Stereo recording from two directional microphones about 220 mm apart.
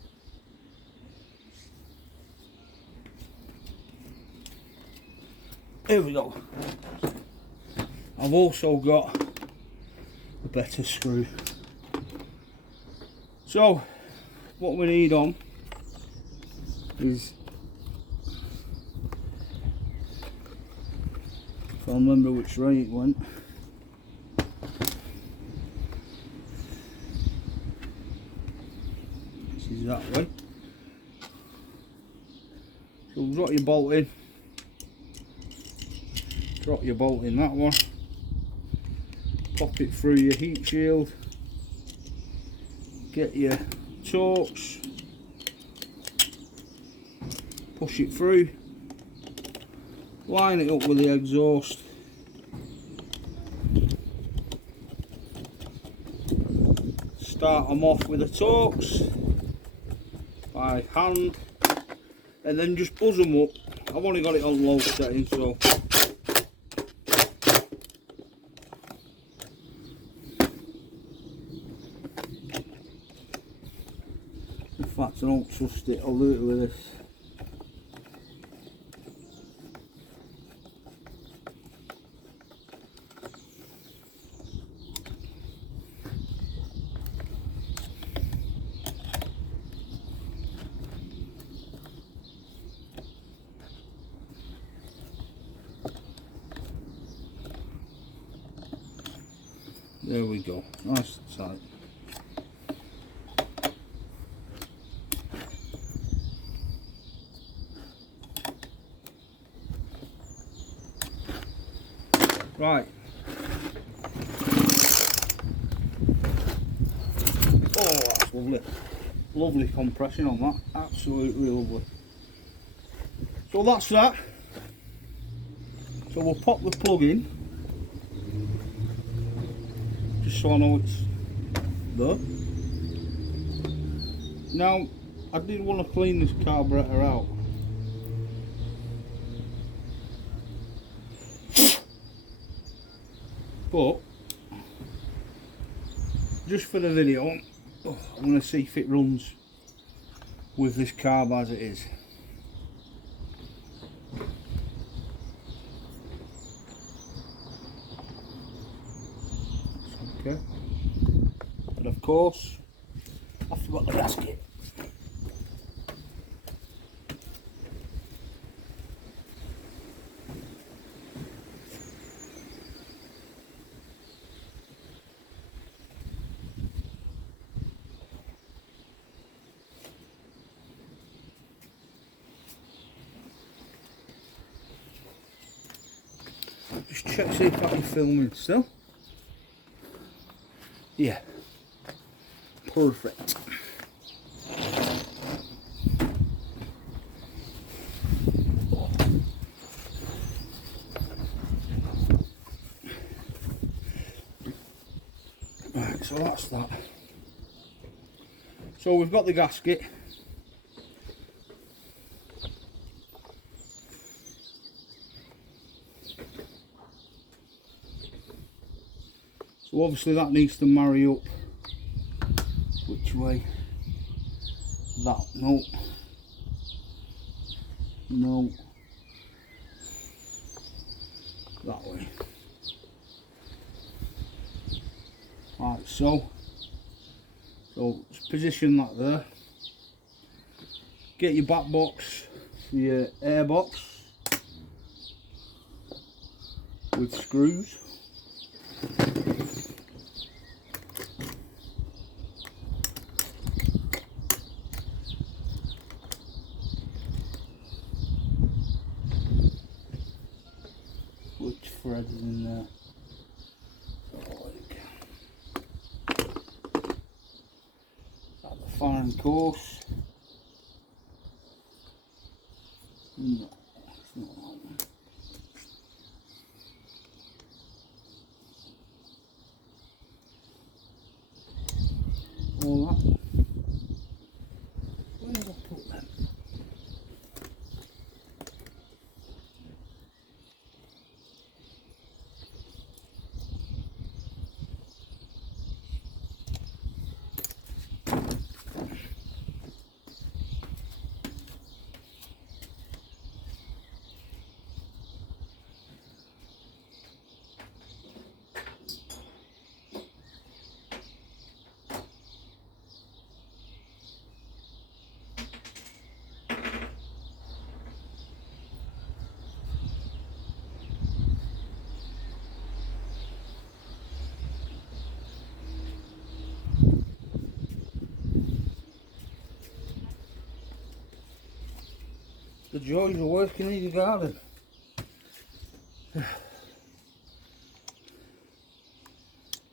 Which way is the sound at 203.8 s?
35° left (ahead or behind).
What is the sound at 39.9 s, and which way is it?
Speech, 35° left (ahead or behind).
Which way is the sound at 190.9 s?
Centre (ahead or behind).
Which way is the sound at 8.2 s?
40° left (ahead or behind).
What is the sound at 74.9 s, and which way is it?
Speech, 30° left (ahead or behind).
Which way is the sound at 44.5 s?
35° left (ahead or behind).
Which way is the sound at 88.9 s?
5° left (ahead or behind).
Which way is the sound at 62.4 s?
35° left (ahead or behind).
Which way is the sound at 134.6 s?
35° left (ahead or behind).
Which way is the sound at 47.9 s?
35° left (ahead or behind).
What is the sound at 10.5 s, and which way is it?
Speech, 35° left (ahead or behind).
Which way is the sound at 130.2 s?
35° left (ahead or behind).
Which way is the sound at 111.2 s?
Centre (ahead or behind).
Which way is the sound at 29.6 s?
30° left (ahead or behind).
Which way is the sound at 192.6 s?
55° left (ahead or behind).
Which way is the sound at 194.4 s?
25° left (ahead or behind).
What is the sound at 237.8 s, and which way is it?
Speech, 35° left (ahead or behind).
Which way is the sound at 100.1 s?
35° left (ahead or behind).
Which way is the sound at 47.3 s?
15° left (ahead or behind).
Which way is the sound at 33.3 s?
35° left (ahead or behind).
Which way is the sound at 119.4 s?
35° left (ahead or behind).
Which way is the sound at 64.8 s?
Centre (ahead or behind).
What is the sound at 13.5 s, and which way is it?
Speech, 35° left (ahead or behind).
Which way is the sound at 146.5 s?
35° left (ahead or behind).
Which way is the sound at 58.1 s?
30° left (ahead or behind).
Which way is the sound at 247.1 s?
30° left (ahead or behind).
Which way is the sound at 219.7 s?
35° left (ahead or behind).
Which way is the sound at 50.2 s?
30° left (ahead or behind).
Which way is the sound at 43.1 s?
35° left (ahead or behind).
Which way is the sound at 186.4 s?
40° left (ahead or behind).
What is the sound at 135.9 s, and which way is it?
Speech, 35° left (ahead or behind).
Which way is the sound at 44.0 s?
35° left (ahead or behind).